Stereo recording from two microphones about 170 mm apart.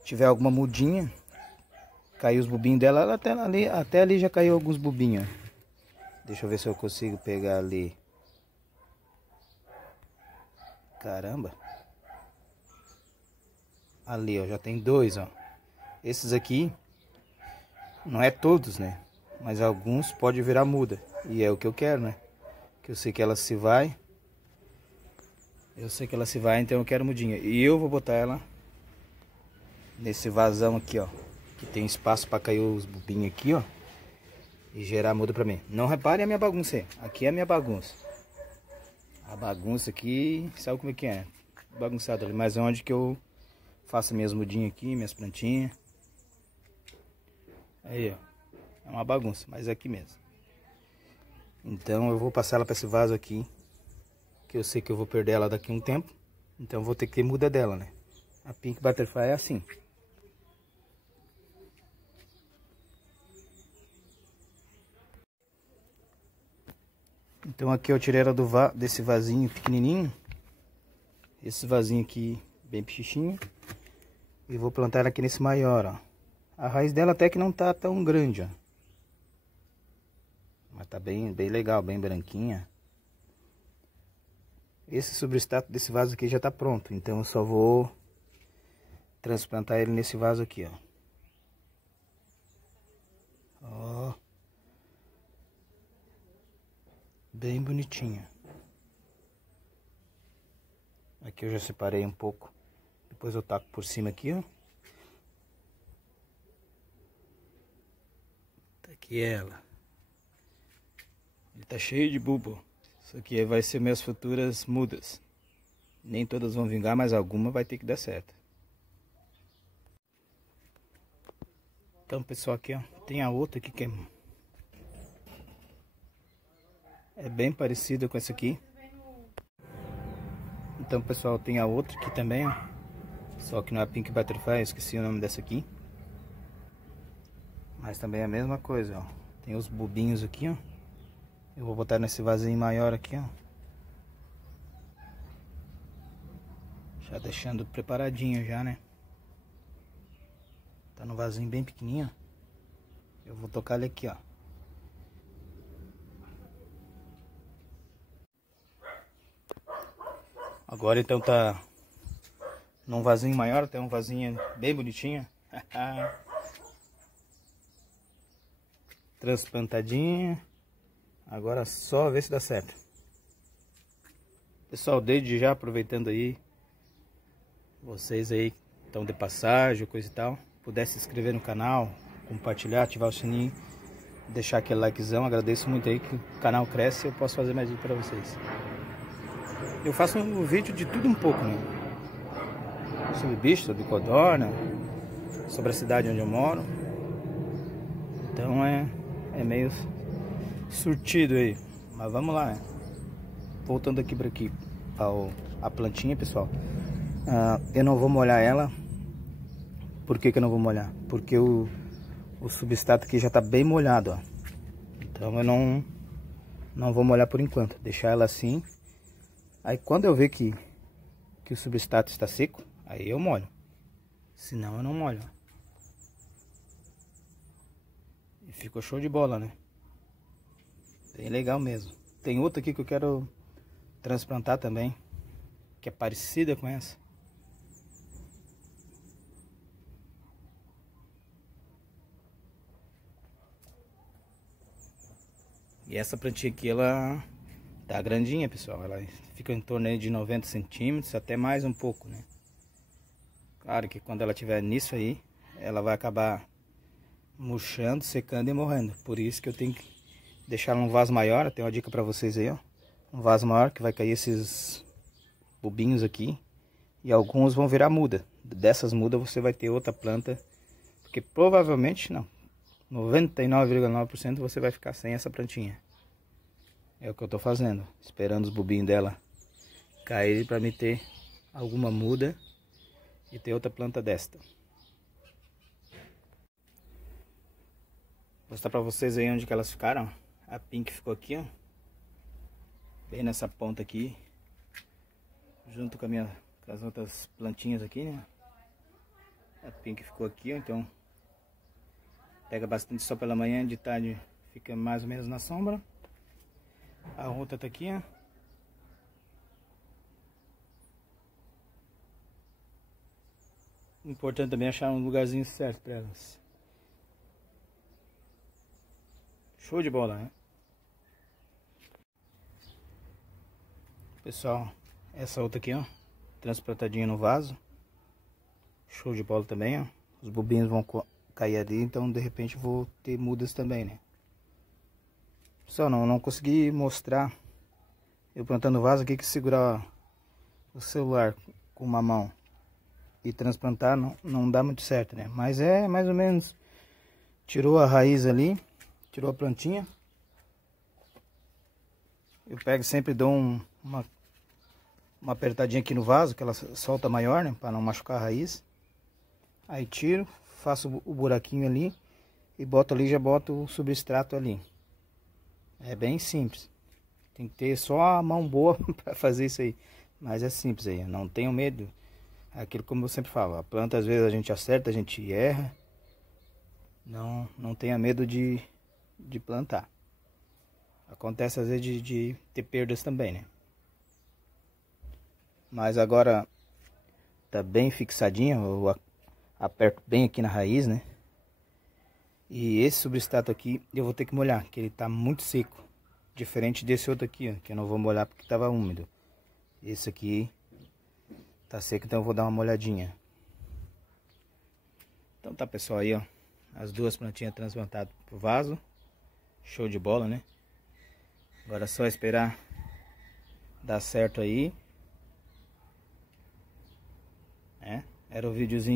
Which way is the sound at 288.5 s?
5° left (ahead or behind).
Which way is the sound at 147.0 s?
5° right (ahead or behind).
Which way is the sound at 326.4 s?
5° left (ahead or behind).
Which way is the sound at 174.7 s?
Centre (ahead or behind).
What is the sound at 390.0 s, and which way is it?
Speech, 5° left (ahead or behind).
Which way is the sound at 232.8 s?
10° right (ahead or behind).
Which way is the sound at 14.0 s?
Centre (ahead or behind).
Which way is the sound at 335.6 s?
5° left (ahead or behind).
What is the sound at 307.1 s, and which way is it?
Speech, centre (ahead or behind).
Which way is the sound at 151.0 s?
Centre (ahead or behind).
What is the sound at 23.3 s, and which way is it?
Speech, centre (ahead or behind).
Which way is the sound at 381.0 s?
Centre (ahead or behind).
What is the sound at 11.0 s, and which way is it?
Speech, centre (ahead or behind).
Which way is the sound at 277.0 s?
5° left (ahead or behind).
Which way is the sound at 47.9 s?
10° right (ahead or behind).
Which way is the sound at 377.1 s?
Centre (ahead or behind).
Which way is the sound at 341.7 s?
20° left (ahead or behind).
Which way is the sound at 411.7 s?
Centre (ahead or behind).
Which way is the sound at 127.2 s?
Centre (ahead or behind).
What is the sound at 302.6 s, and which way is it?
Speech, centre (ahead or behind).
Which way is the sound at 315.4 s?
15° left (ahead or behind).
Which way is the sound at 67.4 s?
5° left (ahead or behind).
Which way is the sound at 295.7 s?
Centre (ahead or behind).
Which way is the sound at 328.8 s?
5° left (ahead or behind).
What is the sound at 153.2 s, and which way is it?
Speech, centre (ahead or behind).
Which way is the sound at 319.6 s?
Centre (ahead or behind).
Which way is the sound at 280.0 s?
5° left (ahead or behind).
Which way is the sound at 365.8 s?
Centre (ahead or behind).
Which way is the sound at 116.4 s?
Centre (ahead or behind).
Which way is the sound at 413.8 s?
Centre (ahead or behind).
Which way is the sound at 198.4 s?
5° right (ahead or behind).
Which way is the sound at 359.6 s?
Centre (ahead or behind).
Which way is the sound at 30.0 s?
Centre (ahead or behind).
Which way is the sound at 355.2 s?
Centre (ahead or behind).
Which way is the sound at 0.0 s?
Centre (ahead or behind).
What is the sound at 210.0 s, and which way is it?
Speech, 10° left (ahead or behind).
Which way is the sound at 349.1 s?
Centre (ahead or behind).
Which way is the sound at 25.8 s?
Centre (ahead or behind).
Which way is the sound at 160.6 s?
5° left (ahead or behind).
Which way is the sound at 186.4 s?
5° left (ahead or behind).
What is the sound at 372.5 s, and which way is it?
Speech, centre (ahead or behind).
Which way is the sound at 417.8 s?
Centre (ahead or behind).